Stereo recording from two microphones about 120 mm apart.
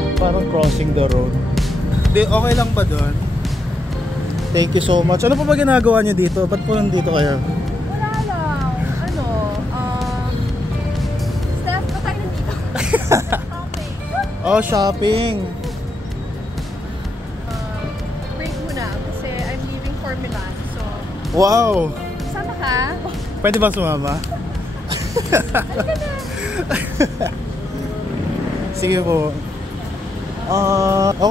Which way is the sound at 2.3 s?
25° left (ahead or behind).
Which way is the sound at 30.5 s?
25° right (ahead or behind).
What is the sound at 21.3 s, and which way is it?
A woman's voice, 25° right (ahead or behind).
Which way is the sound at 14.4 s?
10° right (ahead or behind).